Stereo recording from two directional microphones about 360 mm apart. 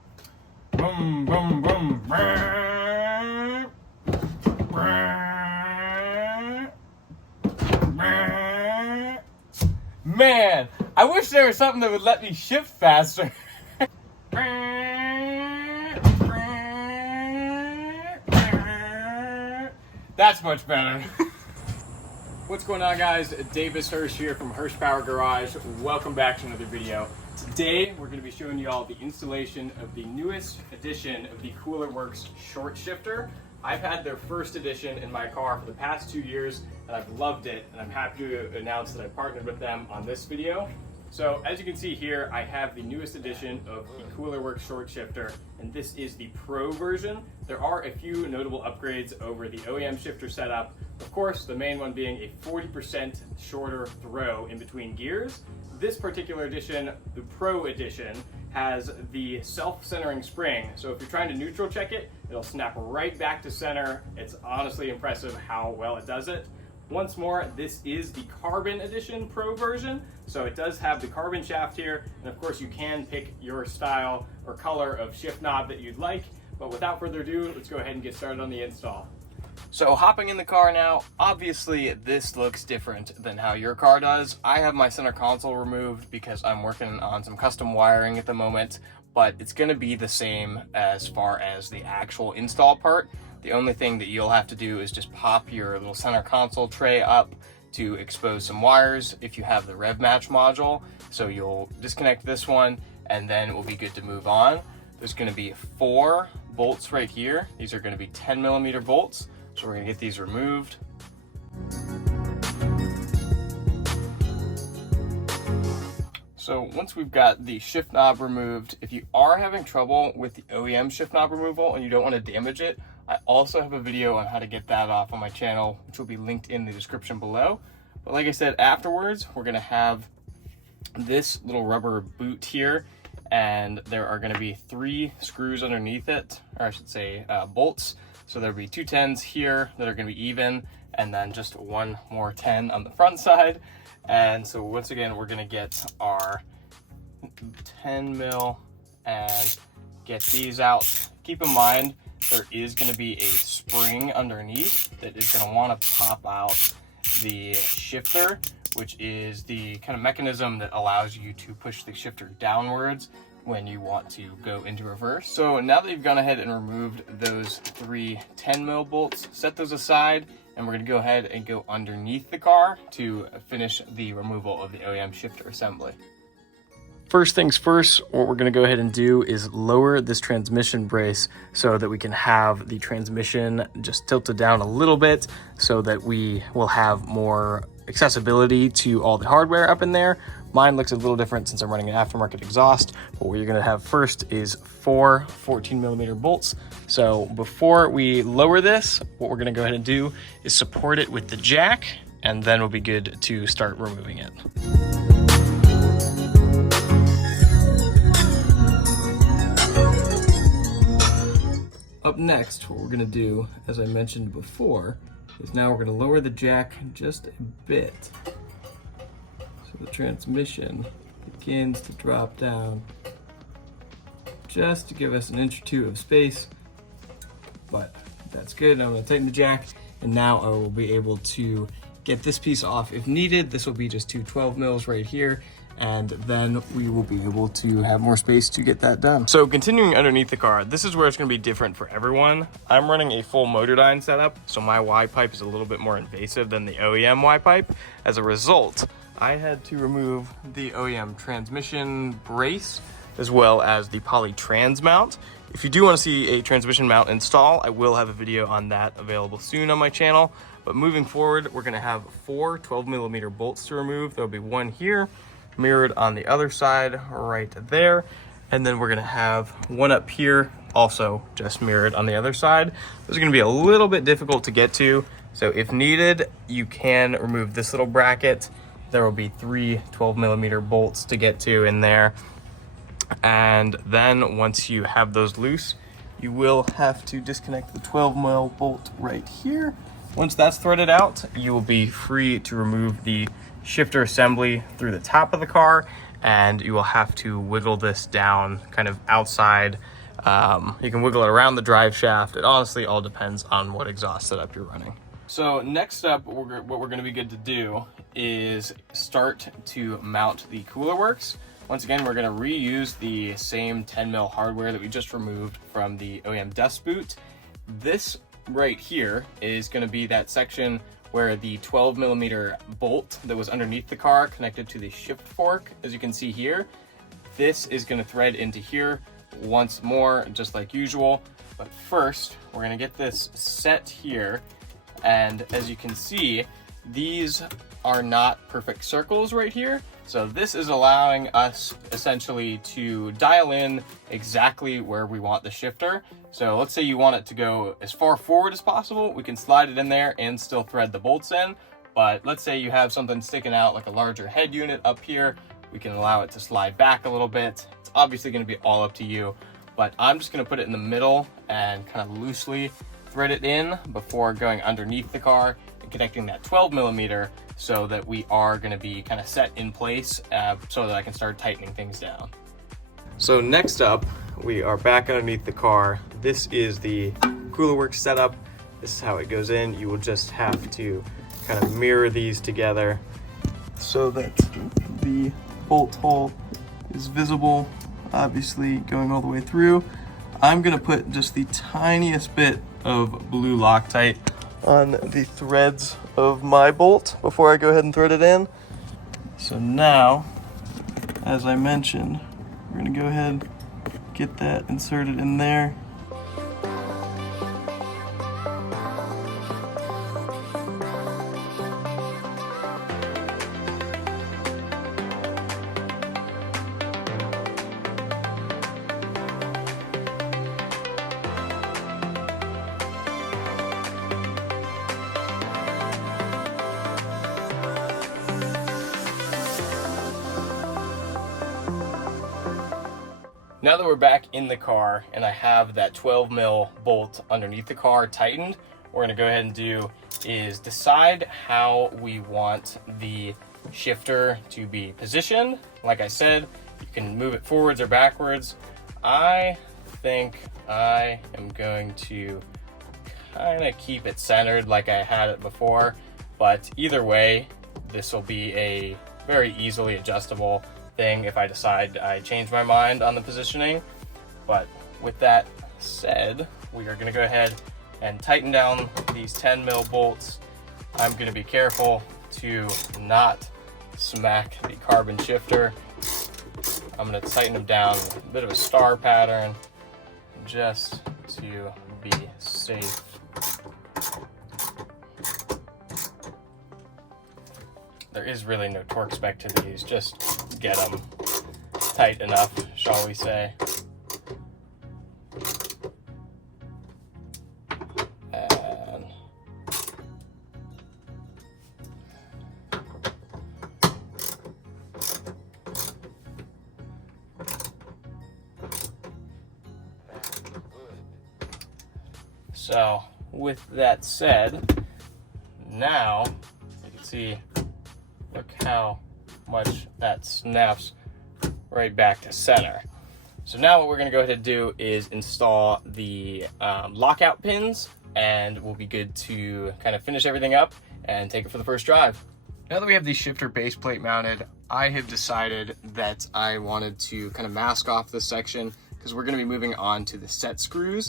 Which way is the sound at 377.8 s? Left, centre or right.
Centre.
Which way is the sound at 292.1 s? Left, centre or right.
Centre.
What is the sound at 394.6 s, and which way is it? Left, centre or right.
Speech, right.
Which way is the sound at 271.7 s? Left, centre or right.
Centre.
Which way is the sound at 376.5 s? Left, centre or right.
Centre.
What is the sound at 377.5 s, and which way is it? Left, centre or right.
Speech, right.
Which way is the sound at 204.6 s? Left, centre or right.
Centre.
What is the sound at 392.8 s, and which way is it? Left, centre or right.
Speech, centre.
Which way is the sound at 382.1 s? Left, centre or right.
Centre.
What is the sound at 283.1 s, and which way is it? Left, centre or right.
Speech, right.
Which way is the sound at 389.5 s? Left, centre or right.
Centre.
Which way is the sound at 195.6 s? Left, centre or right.
Centre.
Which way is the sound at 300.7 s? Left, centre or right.
Right.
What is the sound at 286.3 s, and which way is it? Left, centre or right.
Speech, centre.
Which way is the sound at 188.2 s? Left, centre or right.
Centre.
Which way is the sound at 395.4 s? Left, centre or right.
Centre.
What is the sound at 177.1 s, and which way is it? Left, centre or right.
Speech, centre.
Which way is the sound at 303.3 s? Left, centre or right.
Centre.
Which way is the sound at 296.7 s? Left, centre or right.
Centre.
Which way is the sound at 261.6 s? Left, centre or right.
Centre.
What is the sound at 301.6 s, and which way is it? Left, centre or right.
Speech, centre.